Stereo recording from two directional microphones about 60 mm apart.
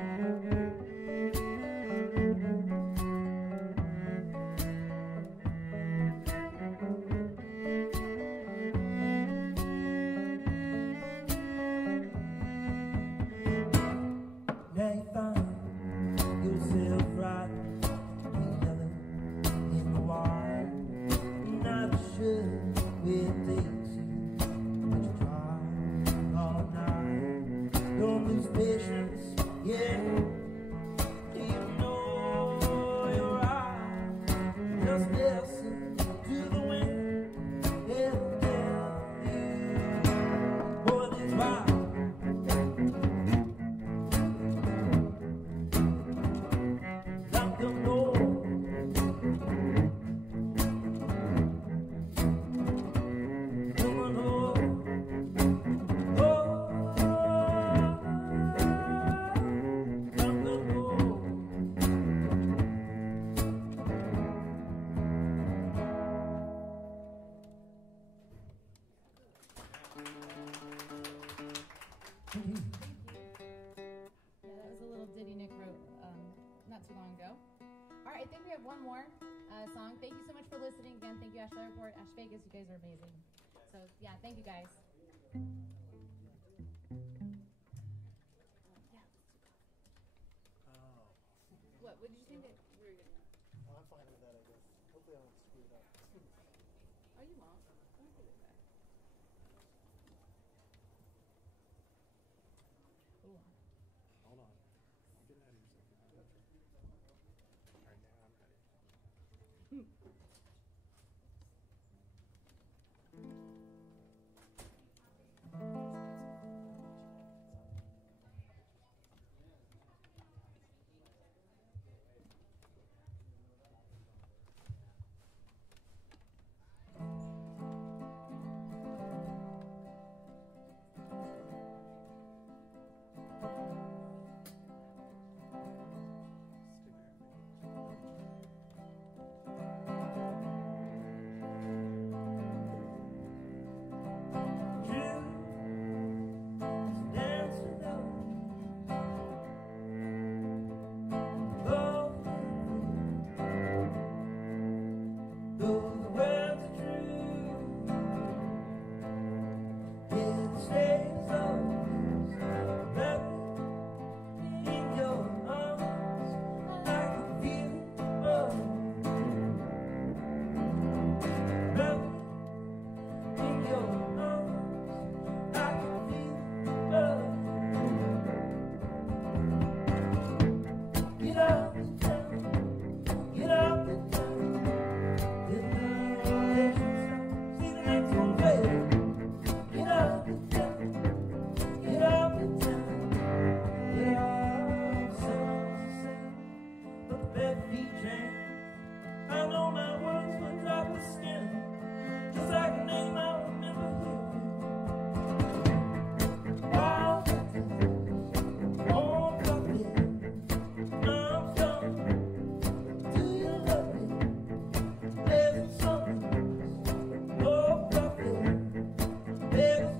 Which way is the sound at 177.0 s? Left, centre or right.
Centre.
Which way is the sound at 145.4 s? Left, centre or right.
Centre.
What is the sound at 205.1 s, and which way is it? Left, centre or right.
Music, left.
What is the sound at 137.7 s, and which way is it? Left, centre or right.
Music, left.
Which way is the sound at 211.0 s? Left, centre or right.
Left.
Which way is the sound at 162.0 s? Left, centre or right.
Centre.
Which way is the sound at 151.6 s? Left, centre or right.
Left.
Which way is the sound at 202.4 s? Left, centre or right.
Left.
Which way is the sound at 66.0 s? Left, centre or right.
Centre.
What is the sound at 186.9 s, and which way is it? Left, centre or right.
Music, right.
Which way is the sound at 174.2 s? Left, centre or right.
Left.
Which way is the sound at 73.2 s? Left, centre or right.
Left.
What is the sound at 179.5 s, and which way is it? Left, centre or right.
Music, left.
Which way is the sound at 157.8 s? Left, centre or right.
Left.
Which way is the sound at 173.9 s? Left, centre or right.
Centre.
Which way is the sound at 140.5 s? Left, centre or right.
Centre.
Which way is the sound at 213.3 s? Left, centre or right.
Left.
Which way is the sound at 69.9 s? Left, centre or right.
Left.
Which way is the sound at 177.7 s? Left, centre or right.
Left.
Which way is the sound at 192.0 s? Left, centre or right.
Left.